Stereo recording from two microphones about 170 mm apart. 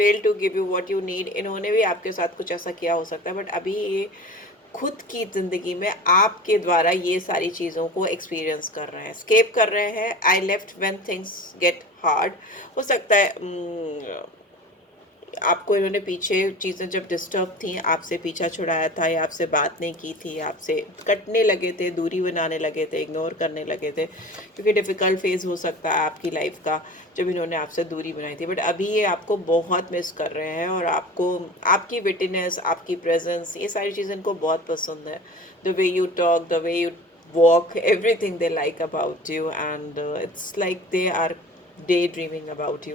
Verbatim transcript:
Fail to give you what you need. इन्होंने भी आपके साथ कुछ ऐसा किया हो सकता है, बट अभी ये खुद की ज़िंदगी में आपके द्वारा ये सारी चीज़ों को एक्सपीरियंस कर रहे हैं, स्केप कर रहे हैं। I left when things get hard. हो सकता है आपको इन्होंने पीछे चीज़ें जब डिस्टर्ब थी, आपसे पीछा छुड़ाया था या आपसे बात नहीं की थी, आपसे कटने लगे थे, दूरी बनाने लगे थे, इग्नोर करने लगे थे, क्योंकि डिफ़िकल्ट फेज़ हो सकता है आपकी लाइफ का जब इन्होंने आपसे दूरी बनाई थी। बट अभी ये आपको बहुत मिस कर रहे हैं और आपको आपकी विटिनेस, आपकी प्रेजेंस, ये सारी चीज़ें इनको बहुत पसंद है। The way you talk, the way you walk, everything they like about you, and it's like they are day dreaming about you.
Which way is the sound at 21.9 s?
45° left (ahead or behind).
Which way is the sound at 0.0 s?
50° left (ahead or behind).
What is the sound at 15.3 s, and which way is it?
Speech, 50° left (ahead or behind).